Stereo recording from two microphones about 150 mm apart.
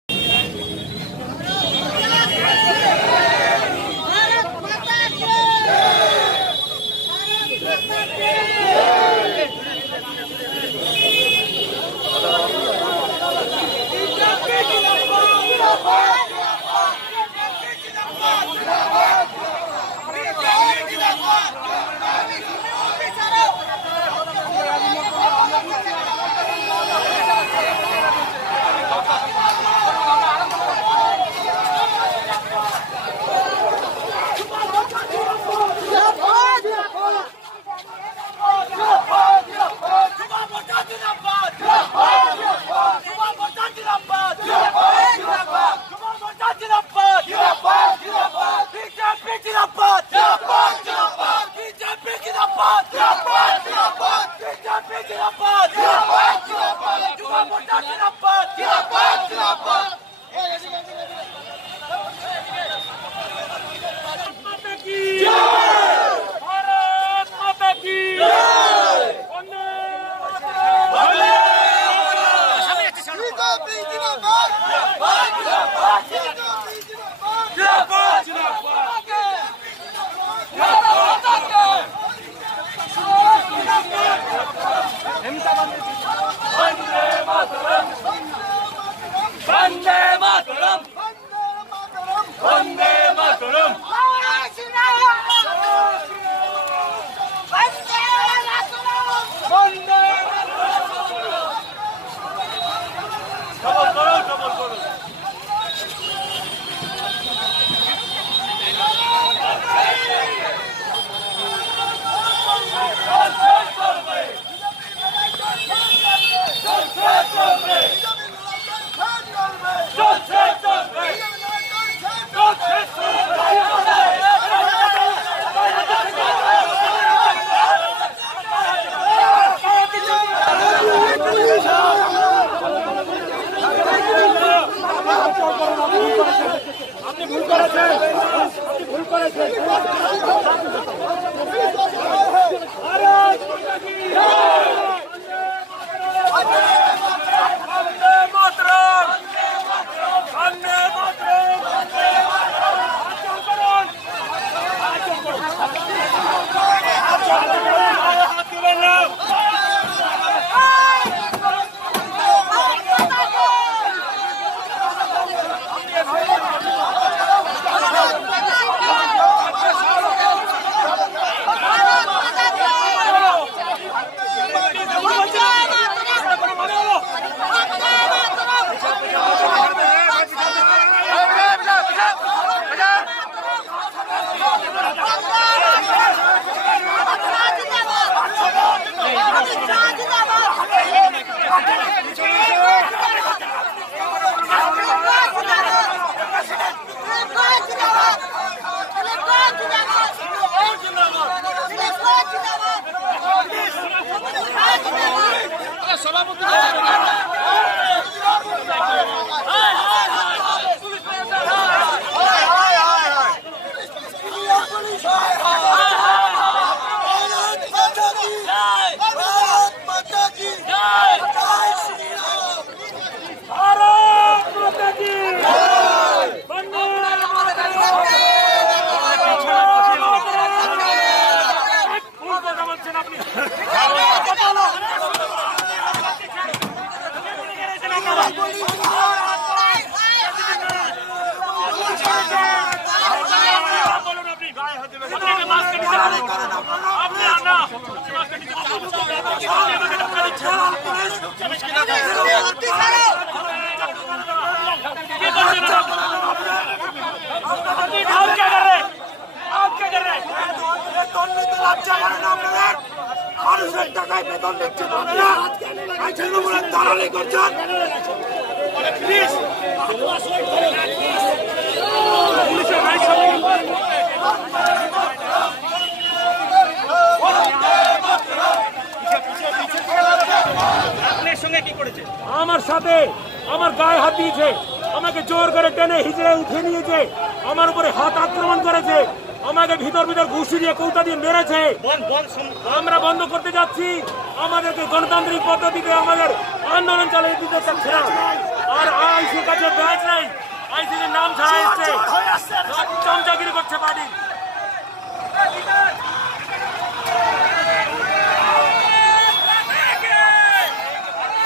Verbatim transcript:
আমার সাথে আমার গায়ে হাত দিয়েছে, আমাকে জোর করে টেনে হিজড়ে উঠে নিয়েছে, আমার উপরে হাত আক্রমণ করেছে, আমাকে ভিতর ভিতর ঘুষি দিয়ে কৌটা দিয়ে মেরেছে। আমরা বন্ধ করতে যাচ্ছি, আমাদেরকে গণতান্ত্রিক পদ্ধতিতে আমাদের আন্দোলন চালিয়ে দিতে চাচ্ছিলাম। আর আইসির কাছে ব্যাচ নেই, আইসির নাম ছাড়া এসছে, চমচাগিরি করছে পার্টি।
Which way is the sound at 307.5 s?
90° left.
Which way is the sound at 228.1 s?
90° right.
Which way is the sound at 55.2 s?
45° right (ahead or behind).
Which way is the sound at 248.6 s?
40° right (ahead or behind).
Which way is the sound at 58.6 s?
5° right (ahead or behind).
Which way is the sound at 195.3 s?
Centre (ahead or behind).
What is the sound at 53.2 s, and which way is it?
Battle cry, 10° left (ahead or behind).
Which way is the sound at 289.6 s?
Centre (ahead or behind).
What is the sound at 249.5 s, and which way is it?
Speech, 20° right (ahead or behind).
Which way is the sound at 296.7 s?
15° left (ahead or behind).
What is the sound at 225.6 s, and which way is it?
Crowd, 60° right (ahead or behind).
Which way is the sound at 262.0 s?
20° right (ahead or behind).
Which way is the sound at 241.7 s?
25° left (ahead or behind).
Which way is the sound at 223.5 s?
10° left (ahead or behind).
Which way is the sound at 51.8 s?
35° right (ahead or behind).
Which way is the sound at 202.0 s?
55° right (ahead or behind).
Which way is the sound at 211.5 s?
10° right (ahead or behind).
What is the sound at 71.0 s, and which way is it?
Crowd, 45° right (ahead or behind).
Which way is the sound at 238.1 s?
25° left (ahead or behind).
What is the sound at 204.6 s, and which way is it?
Chatter, 45° right (ahead or behind).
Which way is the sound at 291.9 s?
75° left (ahead or behind).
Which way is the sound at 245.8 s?
15° right (ahead or behind).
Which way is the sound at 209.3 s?
5° left (ahead or behind).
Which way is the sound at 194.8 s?
20° right (ahead or behind).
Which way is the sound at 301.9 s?
20° left (ahead or behind).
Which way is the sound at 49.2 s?
15° right (ahead or behind).